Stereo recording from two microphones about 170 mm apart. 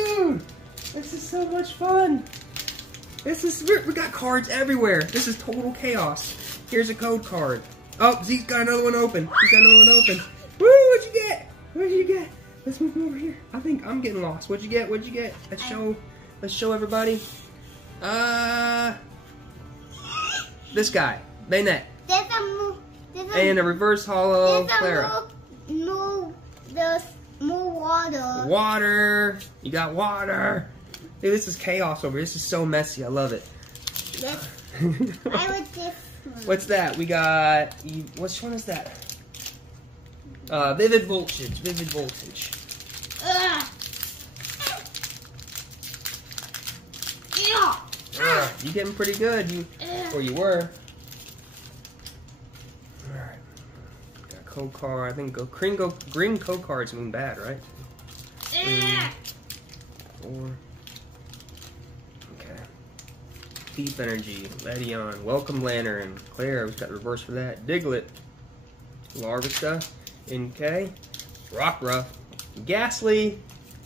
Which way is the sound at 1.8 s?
35° right (ahead or behind).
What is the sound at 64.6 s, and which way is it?
Speech, 10° right (ahead or behind).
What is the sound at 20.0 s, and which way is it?
Music, 15° left (ahead or behind).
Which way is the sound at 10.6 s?
10° right (ahead or behind).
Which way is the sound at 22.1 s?
15° left (ahead or behind).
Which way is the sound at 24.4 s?
10° left (ahead or behind).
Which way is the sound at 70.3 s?
10° right (ahead or behind).